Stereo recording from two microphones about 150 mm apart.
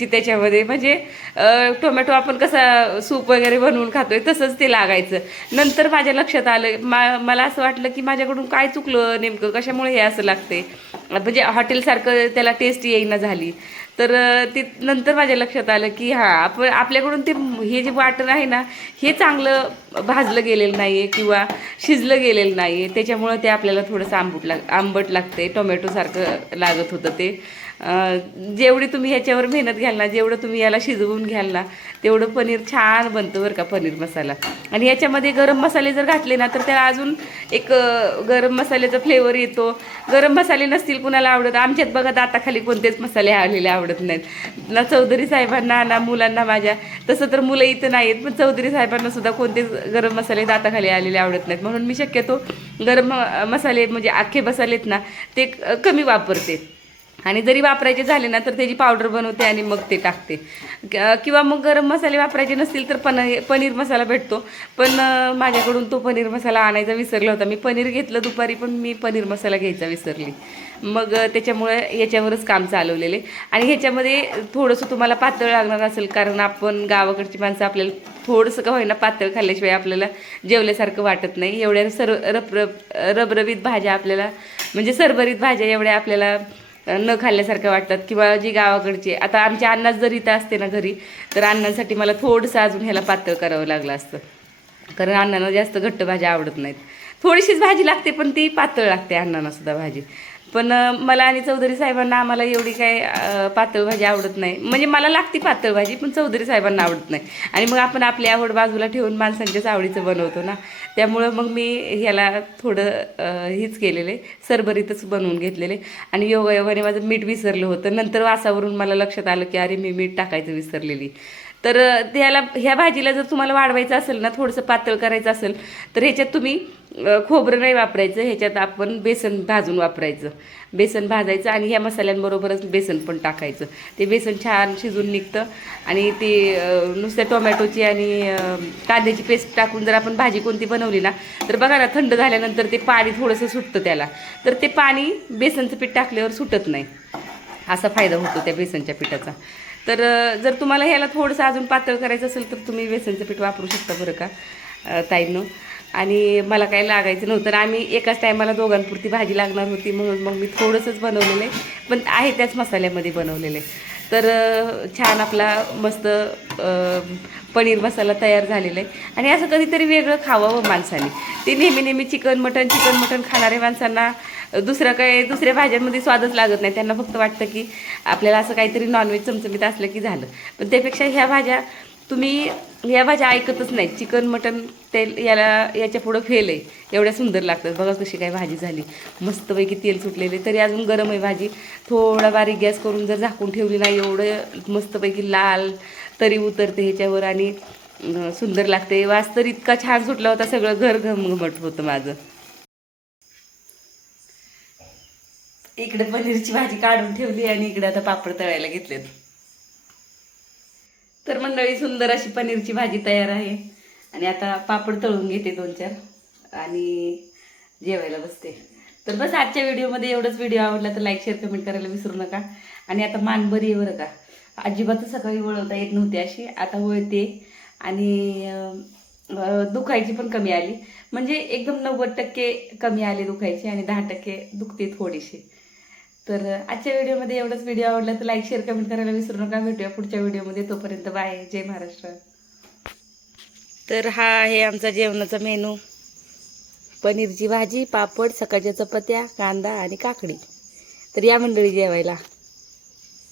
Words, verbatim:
ती त्याच्यामध्ये, म्हणजे टोमॅटो आपण कसा सूप वगैरे बनवून खातोय तसंच ते लागायचं. नंतर माझ्या लक्षात आलं, मा मला असं वाटलं की माझ्याकडून काय चुकलं नेमकं, कशामुळे हे असं लागते, म्हणजे हॉटेलसारखं त्याला टेस्ट येईना झाली. तर ते नंतर माझ्या लक्षात आलं की हां आपण आपल्याकडून ते हे जे वाटण आहे ना हे चांगलं भाजलं गेलेलं नाही आहे किंवा शिजलं गेलेलं नाही आहे, त्याच्यामुळं ते आपल्याला थोडंसं आंबट लाग आंबट लागते, टोमॅटोसारखं लागत होतं ते. जेवढी तुम्ही ह्याच्यावर मेहनत घ्याल ना, जेवढं तुम्ही याला शिजवून घ्याल ना तेवढं पनीर छान बनतं बरं का, पनीर मसाला. आणि ह्याच्यामध्ये गरम मसाले जर घातले ना तर त्याला अजून एक गरम मसाल्याचा फ्लेवर येतो. गरम मसाले नसतील कुणाला आवडत, आमच्यात बघा दाताखाली कोणतेच मसाले आलेले आवडत नाहीत ना चौधरी साहेबांना ना मुलांना माझ्या. तसं तर मुलं इथं नाही आहेत, पण चौधरी साहेबांना सुद्धा कोणतेच गरम मसाले दाताखाली आलेले आवडत नाहीत, म्हणून मी शक्यतो गरम मसाले म्हणजे अख्खे मसालेत ना ते कमी वापरते. आणि जरी वापरायचे झाले ना तर त्याची पावडर बनवते आणि मग ते टाकते. किंवा मग गरम मसाले वापरायचे नसतील तर पन पनीर मसाला भेटतो, पण माझ्याकडून तो पनीर मसाला आणायचा विसरला होता. मी पनीर घेतलं दुपारी, पण मी पनीर मसाला घ्यायचा विसरली. मग त्याच्यामुळे याच्यावरच काम चालवलेले. आणि ह्याच्यामध्ये थोडंसं तुम्हाला पातळ लागणार असेल, कारण आपण गावाकडची माणसं, आपल्याला थोडंसं का होईना पातळ खाल्ल्याशिवाय आपल्याला जेवल्यासारखं वाटत नाही. एवढ्या सर रप रबरबीत भाज्या आपल्याला, म्हणजे सरभरीत भाज्या एवढ्या आपल्याला न खाल्ल्यासारखं वाटतात. किंवा जी गावाकडची, आता आमच्या अण्णाच जर इथं असते ना घरी, तर अण्णांसाठी मला थोडंसं अजून ह्याला पातळ करावं लागलं असतं, कारण अण्णांना जास्त घट्ट भाज्या आवडत नाहीत. थोडीशीच भाजी लागते पण ती पातळ लागते अण्णांना सुद्धा भाजी. पण मला आणि चौधरी साहेबांना आम्हाला एवढी काय पातळ भाजी आवडत नाही, म्हणजे मला लागते पातळ भाजी पण चौधरी साहेबांना आवडत नाही. आणि मग आपण आपली आवड बाजूला ठेवून माणसांच्याच आवडीचं बनवतो ना, त्यामुळं मग मी ह्याला थोडं हीच केलेले, सरभरीतच बनवून घेतलेले. आणि योगायोगाने माझं मीठ विसरलं होतं, नंतर वासावरून मला लक्षात आलं की अरे मी मीठ टाकायचं विसरलेली. तर त्याला ह्या भाजीला जर तुम्हाला वाढवायचं असेल ना, थोडंसं पातळ करायचं असेल तर ह्याच्यात तुम्ही खोबरं नाही वापरायचं, ह्याच्यात आपण बेसन भाजून वापरायचं. बेसन भाजायचं आणि ह्या मसाल्यांबरोबरच बेसन पण टाकायचं, ते बेसन छान शिजून निघतं. आणि ते नुसत्या टोमॅटोची आणि कांद्याची पेस्ट टाकून जर आपण भाजी कोणती बनवली ना तर बघा ना, थंड झाल्यानंतर ते पाणी थोडंसं सुटतं त्याला, तर ते पाणी बेसनचं पीठ टाकल्यावर सुटत नाही, असा फायदा होतो त्या बेसनच्या पिठाचा. तर जर तुम्हाला ह्याला थोडंसं अजून पातळ करायचं असेल तर तुम्ही बेसनचं पीठ वापरू शकता बरं का ताईंनो. आणि मला काही लागायचं नव्हतं, आम्ही एकाच टायमाला दोघांपुरती भाजी लागणार होती, म्हणून मग मी थोडंसंच बनवलेलं आहे, पण आहे त्याच मसाल्यामध्ये बनवलेलं आहे. तर छान आपला मस्त पनीर मसाला तयार झालेला आहे. आणि असं कधीतरी वेगळं खावावं माणसाने. ते नेहमी नेहमी चिकन मटन चिकन मटन खाणाऱ्या माणसांना दुसरं काही दुसऱ्या भाज्यांमध्ये स्वादच लागत नाही, त्यांना फक्त वाटतं की आपल्याला असं काहीतरी नॉनव्हेज चमचमीत असलं की झालं. पण त्यापेक्षा ह्या भाज्या तुम्ही ह्या भाज्या ऐकतच नाही, चिकन मटन तेल याला याच्या पुढं फेल आहे, एवढ्या सुंदर लागतात. बघा कशी काय भाजी झाली, मस्तपैकी तेल सुटलेले, तरी अजून गरम आहे भाजी. थोडा बारीक गॅस करून जर झाकून ठेवली ना, एवढं मस्तपैकी लाल तरी उतरते ह्याच्यावर आणि सुंदर लागते. वास तर इतका छान सुटला होता, सगळं घर घमघमट होतं माझं. इकडे पनीरची भाजी काढून ठेवली आणि इकडे आता पापड तळायला घेतलेत. तर मंडळी सुंदर अशी पनीरची भाजी तयार आहे आणि आता पापड तळून घेते दोन चार आणि जेवायला बसते. तर बस आजच्या व्हिडिओमध्ये एवढंच. व्हिडिओ आवडला तर लाईक शेअर कमेंट करायला विसरू नका. आणि आता मान बरी आहे बरं का, अजिबातच सकाळी वळवता येत नव्हती अशी, आता वळते आणि दुखायची पण कमी आली, म्हणजे एकदम नव्वद टक्के कमी आली दुखायची आणि दहा टक्के दुखते थोडीशी. तर आजच्या व्हिडिओमध्ये एवढंच. व्हिडिओ आवडला तर लाईक शेअर कमेंट करायला विसरू नका. भेटूया पुढच्या व्हिडिओमध्ये, तोपर्यंत बाय, जय महाराष्ट्र. तर हा आहे आमचा जेवणाचा मेनू, पनीरची भाजी, पापड, सकाळच्या चपात्या, कांदा आणि काकडी. तर या मंडळी जेवायला.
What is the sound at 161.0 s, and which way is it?
Speech, 5° right (ahead or behind).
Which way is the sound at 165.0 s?
5° right (ahead or behind).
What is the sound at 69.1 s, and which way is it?
A woman's voice, 5° right (ahead or behind).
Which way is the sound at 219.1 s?
Centre (ahead or behind).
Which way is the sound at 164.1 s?
5° right (ahead or behind).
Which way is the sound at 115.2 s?
Centre (ahead or behind).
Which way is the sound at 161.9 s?
5° right (ahead or behind).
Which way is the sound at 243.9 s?
5° right (ahead or behind).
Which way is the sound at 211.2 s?
5° left (ahead or behind).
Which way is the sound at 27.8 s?
Centre (ahead or behind).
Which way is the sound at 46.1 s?
Centre (ahead or behind).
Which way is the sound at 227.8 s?
10° left (ahead or behind).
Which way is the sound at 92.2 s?
5° right (ahead or behind).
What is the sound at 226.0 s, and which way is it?
A woman's voice, 5° left (ahead or behind).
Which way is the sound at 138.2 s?
5° right (ahead or behind).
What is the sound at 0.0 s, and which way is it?
A woman's voice, centre (ahead or behind).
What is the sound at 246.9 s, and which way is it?
Speech, 25° right (ahead or behind).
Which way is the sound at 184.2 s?
Centre (ahead or behind).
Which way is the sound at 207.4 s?
15° right (ahead or behind).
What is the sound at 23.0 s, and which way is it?
Speech, centre (ahead or behind).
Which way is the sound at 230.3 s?
5° left (ahead or behind).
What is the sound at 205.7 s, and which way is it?
A woman's voice, 20° right (ahead or behind).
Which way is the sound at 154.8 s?
5° right (ahead or behind).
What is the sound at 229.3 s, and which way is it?
A woman's voice, centre (ahead or behind).